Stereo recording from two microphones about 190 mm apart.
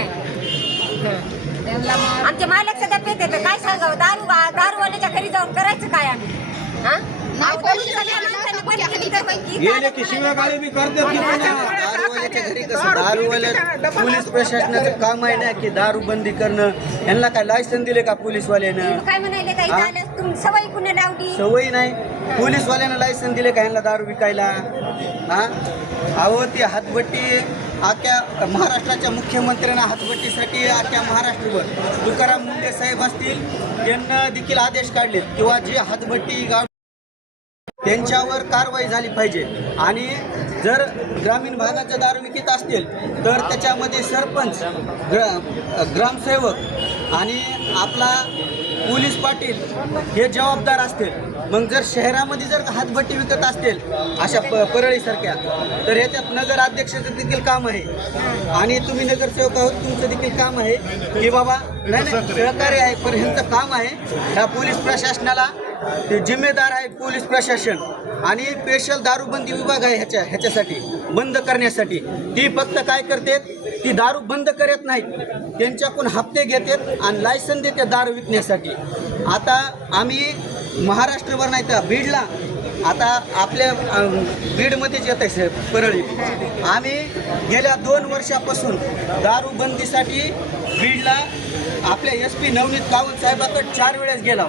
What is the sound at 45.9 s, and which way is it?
Speech, 15° left (ahead or behind).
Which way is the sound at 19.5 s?
10° left (ahead or behind).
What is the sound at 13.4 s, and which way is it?
Speech, 10° left (ahead or behind).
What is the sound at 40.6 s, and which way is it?
Speech, 15° left (ahead or behind).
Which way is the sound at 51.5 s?
5° right (ahead or behind).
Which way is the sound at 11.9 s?
Centre (ahead or behind).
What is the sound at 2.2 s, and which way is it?
Speech, 10° right (ahead or behind).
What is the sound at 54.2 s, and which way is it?
A man's voice, centre (ahead or behind).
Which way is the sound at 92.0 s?
35° left (ahead or behind).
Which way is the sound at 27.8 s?
20° left (ahead or behind).